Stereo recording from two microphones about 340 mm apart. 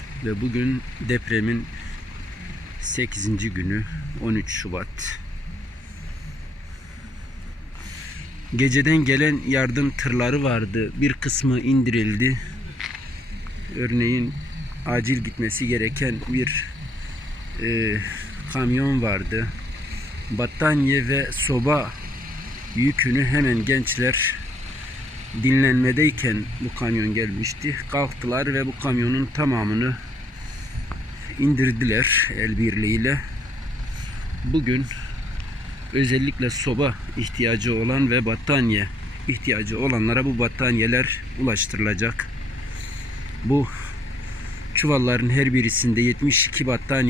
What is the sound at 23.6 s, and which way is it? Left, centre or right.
Speech, centre.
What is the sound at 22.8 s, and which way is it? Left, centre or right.
Speech, centre.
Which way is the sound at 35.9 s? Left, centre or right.
Centre.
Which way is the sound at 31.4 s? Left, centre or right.
Centre.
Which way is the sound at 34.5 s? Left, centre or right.
Centre.